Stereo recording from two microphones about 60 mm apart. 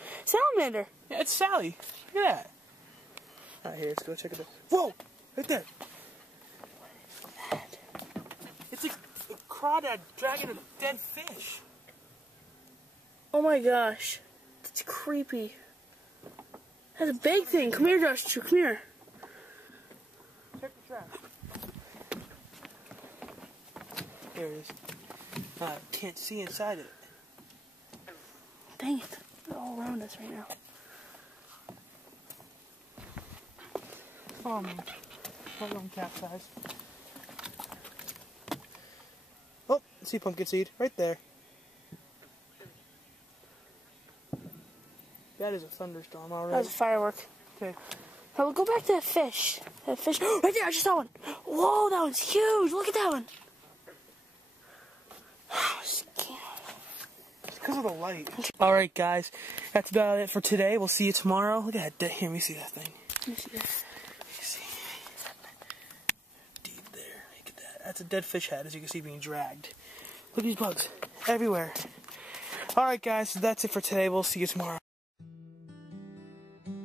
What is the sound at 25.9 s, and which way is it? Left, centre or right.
Speech, right.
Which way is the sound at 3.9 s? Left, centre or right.
Right.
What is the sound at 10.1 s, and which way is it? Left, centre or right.
Speech, right.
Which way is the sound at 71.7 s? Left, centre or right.
Centre.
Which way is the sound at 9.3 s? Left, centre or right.
Right.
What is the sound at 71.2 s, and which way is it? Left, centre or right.
Speech, centre.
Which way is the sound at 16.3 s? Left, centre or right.
Right.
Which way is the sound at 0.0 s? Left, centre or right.
Right.